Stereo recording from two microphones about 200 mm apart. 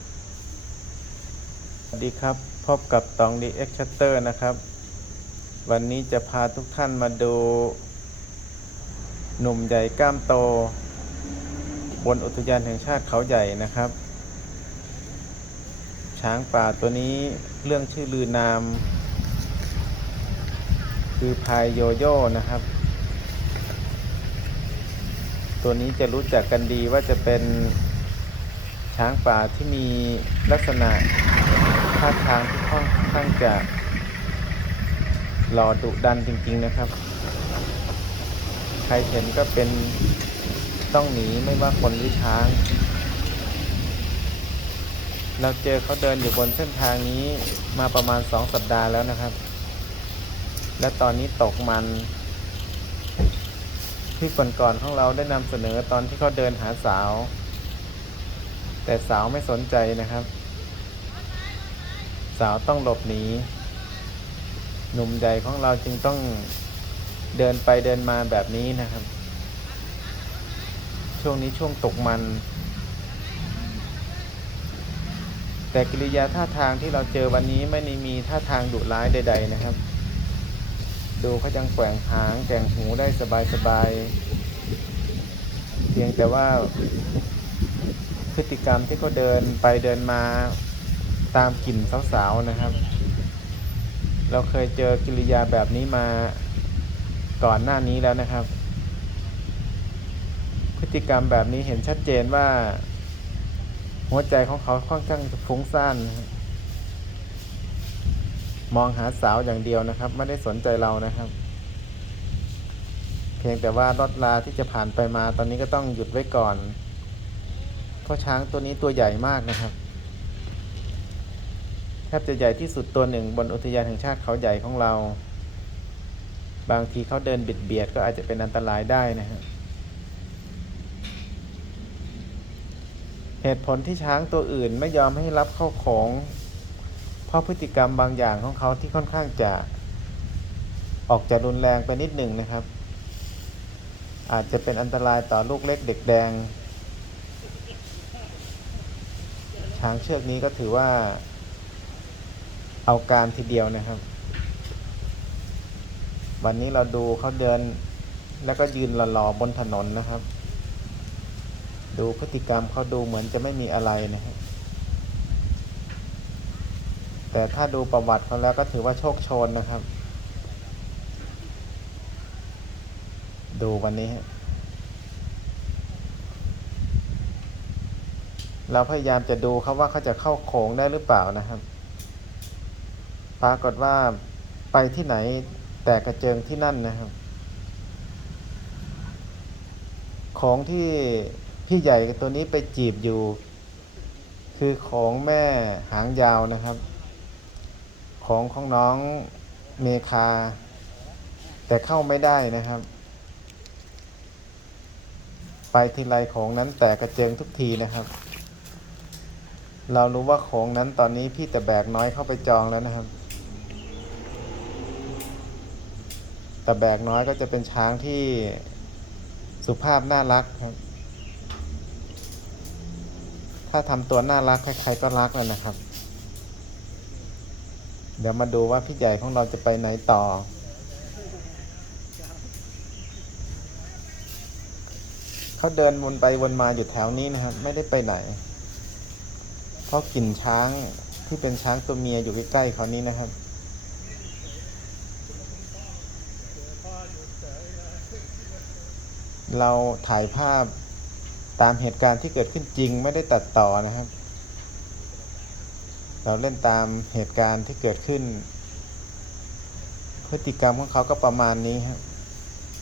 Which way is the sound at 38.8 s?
25° left (ahead or behind).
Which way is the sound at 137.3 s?
30° left (ahead or behind).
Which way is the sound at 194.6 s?
25° left (ahead or behind).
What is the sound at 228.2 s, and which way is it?
Cricket, 25° left (ahead or behind).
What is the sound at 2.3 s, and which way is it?
Cricket, 30° left (ahead or behind).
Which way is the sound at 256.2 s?
25° left (ahead or behind).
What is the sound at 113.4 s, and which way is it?
A man's voice, 25° left (ahead or behind).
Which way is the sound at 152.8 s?
30° left (ahead or behind).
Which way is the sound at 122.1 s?
30° left (ahead or behind).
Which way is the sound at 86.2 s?
25° left (ahead or behind).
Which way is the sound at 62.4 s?
25° left (ahead or behind).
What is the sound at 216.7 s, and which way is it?
Cricket, 25° left (ahead or behind).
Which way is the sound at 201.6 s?
25° left (ahead or behind).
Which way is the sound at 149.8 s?
25° left (ahead or behind).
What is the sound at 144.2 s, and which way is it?
Speech, 25° left (ahead or behind).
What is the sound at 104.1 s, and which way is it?
A man's voice, 30° left (ahead or behind).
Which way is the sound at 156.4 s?
25° left (ahead or behind).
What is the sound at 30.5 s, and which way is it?
Speech, 25° left (ahead or behind).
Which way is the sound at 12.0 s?
25° left (ahead or behind).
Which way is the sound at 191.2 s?
20° left (ahead or behind).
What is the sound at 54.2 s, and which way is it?
Speech, 25° left (ahead or behind).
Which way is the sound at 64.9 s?
25° left (ahead or behind).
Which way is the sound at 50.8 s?
25° left (ahead or behind).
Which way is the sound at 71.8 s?
25° left (ahead or behind).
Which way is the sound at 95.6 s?
30° left (ahead or behind).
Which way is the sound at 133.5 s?
30° left (ahead or behind).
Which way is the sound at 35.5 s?
30° left (ahead or behind).